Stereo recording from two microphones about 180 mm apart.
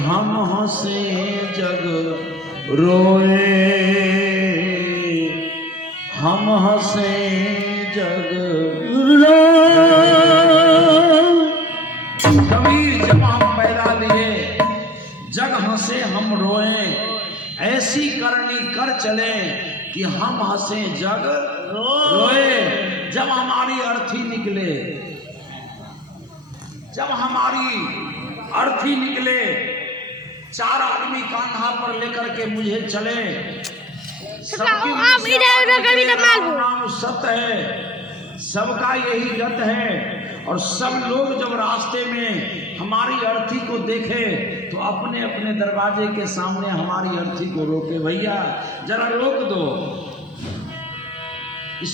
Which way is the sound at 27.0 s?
25° right (ahead or behind).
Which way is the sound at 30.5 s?
20° right (ahead or behind).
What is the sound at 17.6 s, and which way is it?
A woman's voice, 5° right (ahead or behind).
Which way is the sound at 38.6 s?
10° right (ahead or behind).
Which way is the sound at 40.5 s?
5° right (ahead or behind).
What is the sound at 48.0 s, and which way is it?
A man's voice, 15° right (ahead or behind).